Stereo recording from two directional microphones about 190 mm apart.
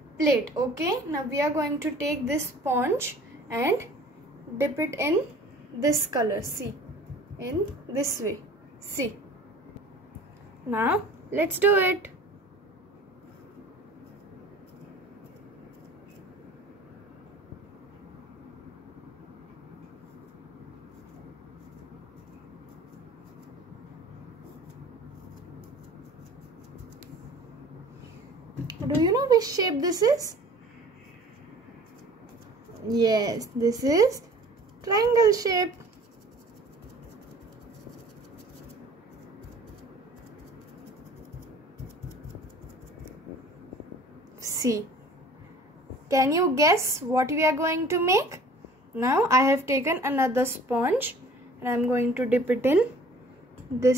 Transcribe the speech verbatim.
plate. Okay, now we are going to take this sponge and dip it in this color. See, in this way. See. Now let's do it. Do you know which shape this is? Yes, this is triangle shape. See, can you guess what we are going to make? Now I have taken another sponge and I am going to dip it in this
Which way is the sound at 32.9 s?
20° right (ahead or behind).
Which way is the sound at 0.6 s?
15° right (ahead or behind).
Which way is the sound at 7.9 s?
15° right (ahead or behind).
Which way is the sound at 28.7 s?
20° right (ahead or behind).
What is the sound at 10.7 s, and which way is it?
A woman's voice, 10° right (ahead or behind).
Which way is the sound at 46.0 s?
15° right (ahead or behind).